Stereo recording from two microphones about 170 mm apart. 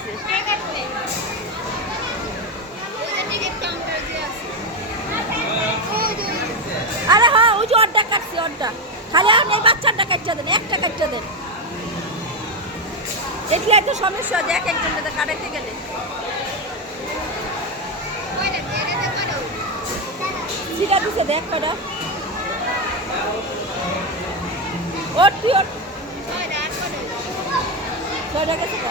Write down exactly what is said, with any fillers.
আরে হ্যাঁ ওই যে অর্ডার কাটছি অর্ডার খালি আর এই বাচ্চাটা কাটতে দেন একটা কাটতে দেন দেখলে এত সমস্যা হয় এক একজনটা কাটাইতে গেলে সিটা দিছে দেখ কটা ওর তুই ওর ছয়টা গেছে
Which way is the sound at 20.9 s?
35° right (ahead or behind).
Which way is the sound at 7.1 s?
25° right (ahead or behind).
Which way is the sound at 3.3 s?
90° right.